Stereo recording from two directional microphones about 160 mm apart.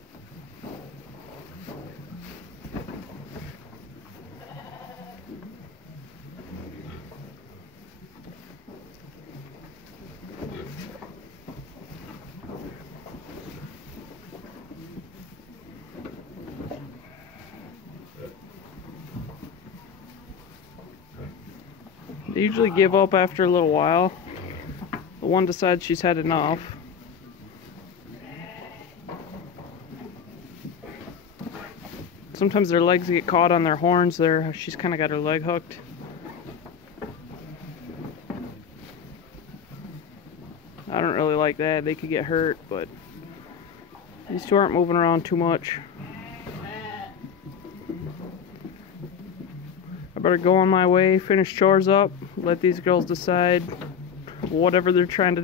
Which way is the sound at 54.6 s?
30° left (ahead or behind).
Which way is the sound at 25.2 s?
25° left (ahead or behind).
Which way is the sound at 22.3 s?
20° left (ahead or behind).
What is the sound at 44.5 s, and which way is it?
Speech, 35° left (ahead or behind).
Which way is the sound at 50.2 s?
35° left (ahead or behind).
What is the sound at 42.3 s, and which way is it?
Speech, 35° left (ahead or behind).